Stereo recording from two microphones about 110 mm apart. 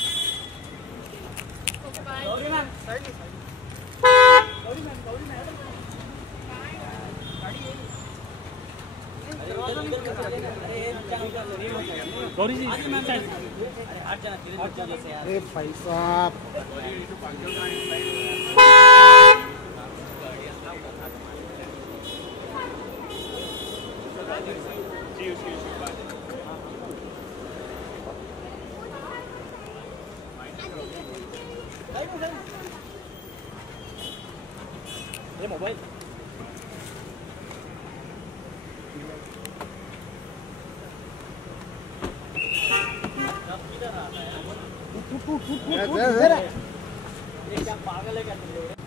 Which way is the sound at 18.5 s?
55° right (ahead or behind).